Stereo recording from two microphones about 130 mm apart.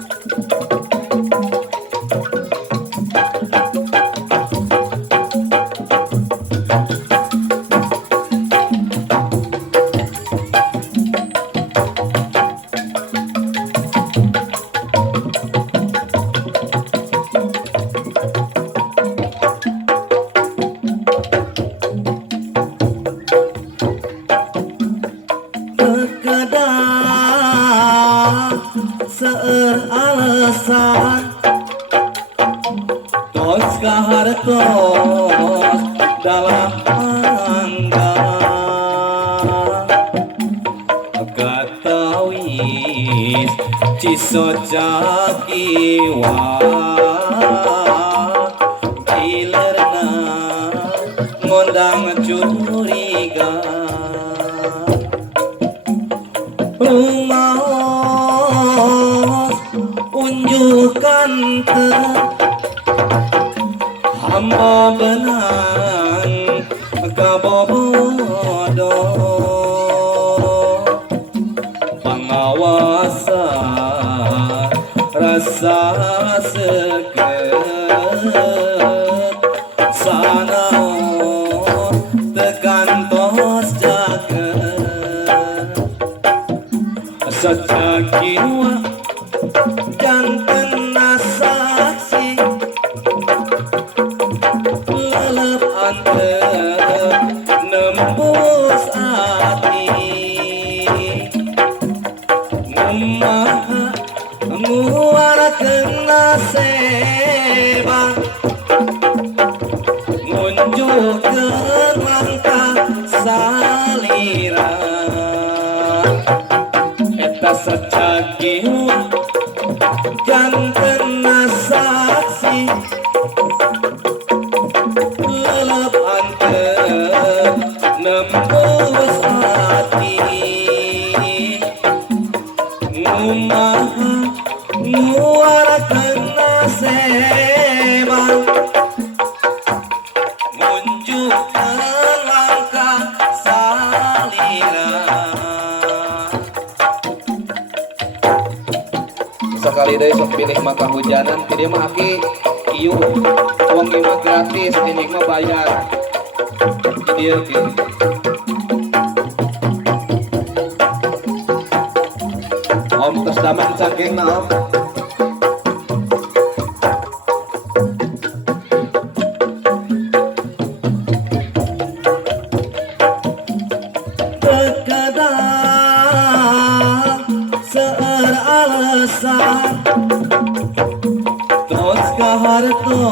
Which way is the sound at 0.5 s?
50° right (ahead or behind).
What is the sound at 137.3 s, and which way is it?
Music, 50° right (ahead or behind).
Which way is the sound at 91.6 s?
50° right (ahead or behind).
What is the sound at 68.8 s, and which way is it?
Music, 50° right (ahead or behind).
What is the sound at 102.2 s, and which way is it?
Music, 50° right (ahead or behind).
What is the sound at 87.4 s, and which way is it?
Music, 50° right (ahead or behind).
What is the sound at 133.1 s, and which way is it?
Music, 50° right (ahead or behind).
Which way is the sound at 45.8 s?
50° right (ahead or behind).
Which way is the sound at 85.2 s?
50° right (ahead or behind).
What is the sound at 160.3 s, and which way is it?
Music, 45° right (ahead or behind).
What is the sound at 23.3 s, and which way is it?
Music, 50° right (ahead or behind).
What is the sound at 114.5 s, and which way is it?
Music, 50° right (ahead or behind).